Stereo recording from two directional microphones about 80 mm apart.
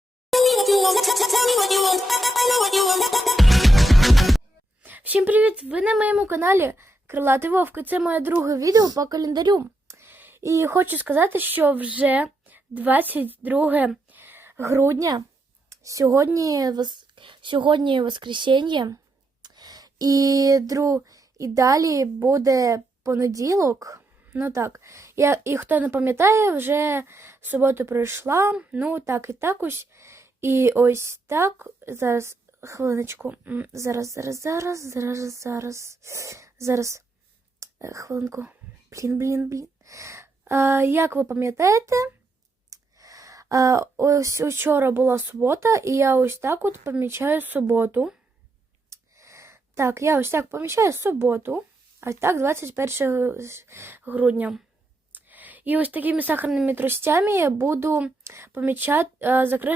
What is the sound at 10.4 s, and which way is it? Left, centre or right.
A woman's voice, right.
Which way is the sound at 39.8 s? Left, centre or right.
Right.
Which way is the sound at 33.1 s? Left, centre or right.
Right.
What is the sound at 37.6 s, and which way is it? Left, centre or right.
Speech, right.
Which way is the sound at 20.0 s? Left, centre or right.
Right.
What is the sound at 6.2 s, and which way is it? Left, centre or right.
A woman's voice, right.